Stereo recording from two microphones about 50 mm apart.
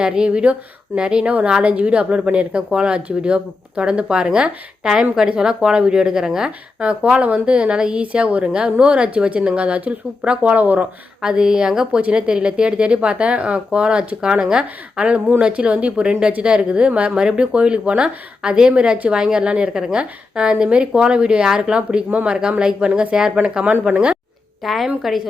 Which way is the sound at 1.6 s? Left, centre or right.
Right.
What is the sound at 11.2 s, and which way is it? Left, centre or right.
Speech, centre.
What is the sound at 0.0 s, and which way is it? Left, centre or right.
Speech, centre.